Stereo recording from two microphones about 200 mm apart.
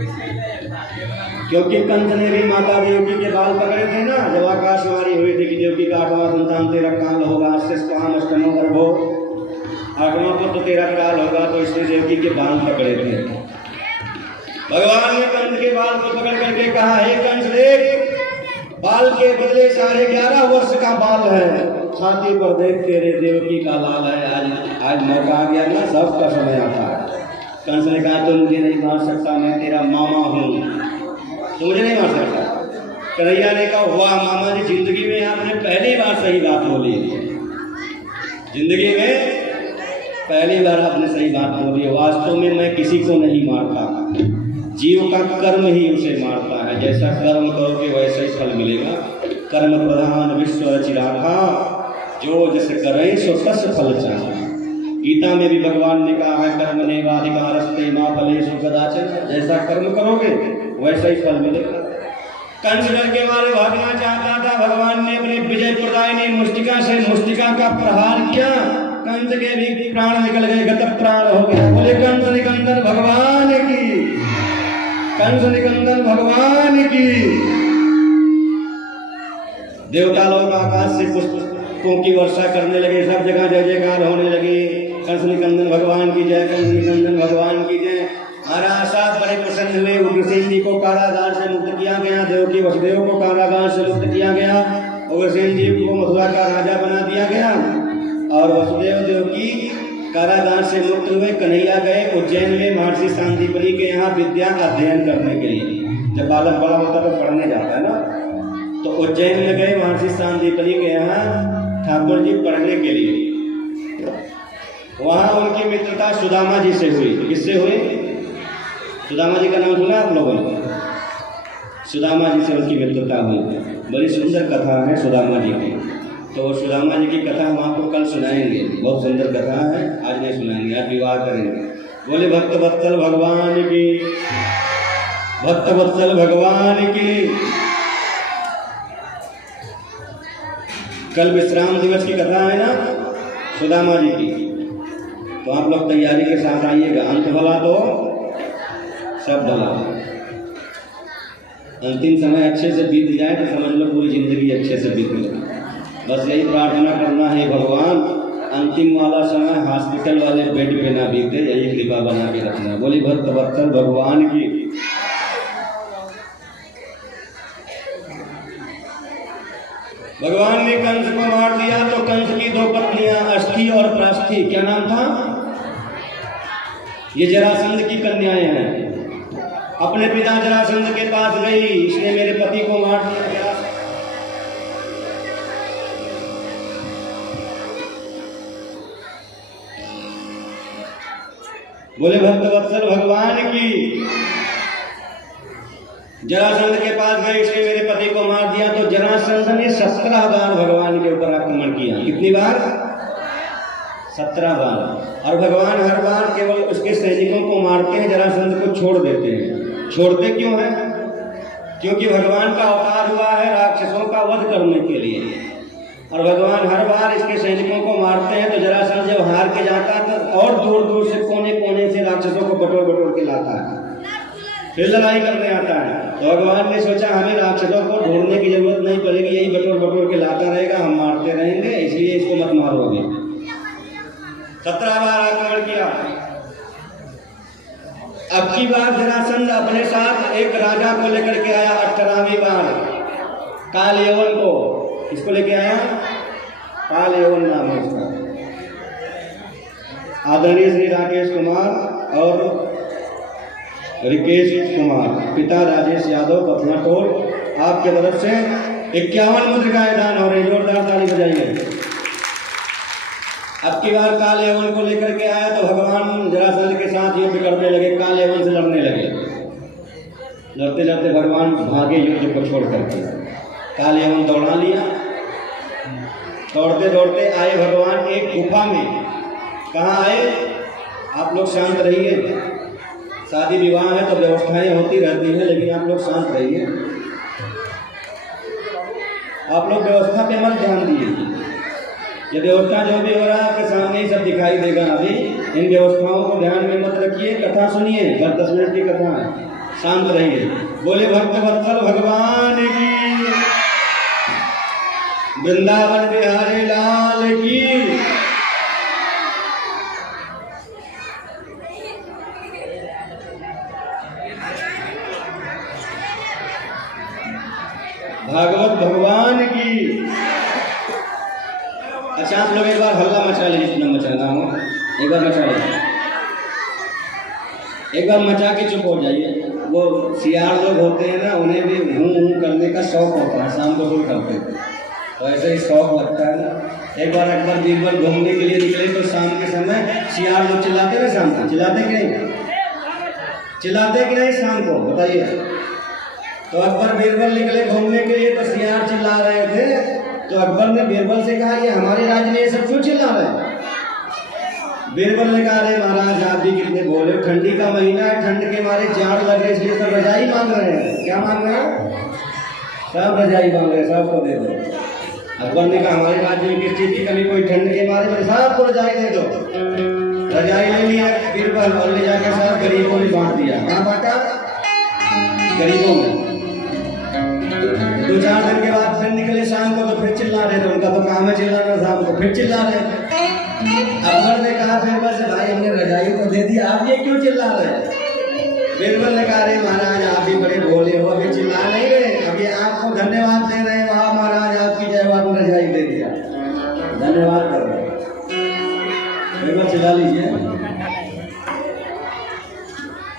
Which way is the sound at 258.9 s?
40° right (ahead or behind).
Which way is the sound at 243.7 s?
40° right (ahead or behind).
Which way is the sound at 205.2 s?
40° right (ahead or behind).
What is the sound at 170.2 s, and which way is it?
A man's voice, 40° right (ahead or behind).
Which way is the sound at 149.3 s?
40° right (ahead or behind).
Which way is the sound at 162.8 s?
40° right (ahead or behind).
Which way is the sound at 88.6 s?
40° right (ahead or behind).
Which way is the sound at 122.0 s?
40° right (ahead or behind).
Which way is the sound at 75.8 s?
40° right (ahead or behind).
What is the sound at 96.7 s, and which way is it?
A man's voice, 40° right (ahead or behind).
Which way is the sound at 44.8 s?
40° right (ahead or behind).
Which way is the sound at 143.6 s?
45° right (ahead or behind).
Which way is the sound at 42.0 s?
40° right (ahead or behind).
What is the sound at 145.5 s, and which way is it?
A man's voice, 40° right (ahead or behind).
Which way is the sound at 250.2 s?
40° right (ahead or behind).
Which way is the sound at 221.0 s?
40° right (ahead or behind).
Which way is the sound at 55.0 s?
40° right (ahead or behind).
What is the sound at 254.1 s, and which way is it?
A man's voice, 40° right (ahead or behind).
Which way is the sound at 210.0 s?
40° right (ahead or behind).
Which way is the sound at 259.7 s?
40° right (ahead or behind).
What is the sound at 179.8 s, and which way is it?
A man's voice, 40° right (ahead or behind).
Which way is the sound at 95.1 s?
40° right (ahead or behind).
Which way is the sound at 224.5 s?
40° right (ahead or behind).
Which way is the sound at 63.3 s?
40° right (ahead or behind).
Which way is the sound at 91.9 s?
40° right (ahead or behind).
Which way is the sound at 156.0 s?
40° right (ahead or behind).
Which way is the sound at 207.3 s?
40° right (ahead or behind).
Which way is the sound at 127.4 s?
40° right (ahead or behind).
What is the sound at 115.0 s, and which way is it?
A man's voice, 40° right (ahead or behind).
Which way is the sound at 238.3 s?
40° right (ahead or behind).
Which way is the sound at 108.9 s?
40° right (ahead or behind).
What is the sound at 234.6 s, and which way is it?
Speech, 40° right (ahead or behind).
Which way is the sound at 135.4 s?
40° right (ahead or behind).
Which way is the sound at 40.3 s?
40° right (ahead or behind).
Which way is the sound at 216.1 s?
40° right (ahead or behind).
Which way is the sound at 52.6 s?
40° right (ahead or behind).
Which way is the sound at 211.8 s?
40° right (ahead or behind).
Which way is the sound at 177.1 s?
45° right (ahead or behind).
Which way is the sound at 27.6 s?
45° right (ahead or behind).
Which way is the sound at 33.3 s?
40° right (ahead or behind).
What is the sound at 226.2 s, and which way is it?
Speech, 40° right (ahead or behind).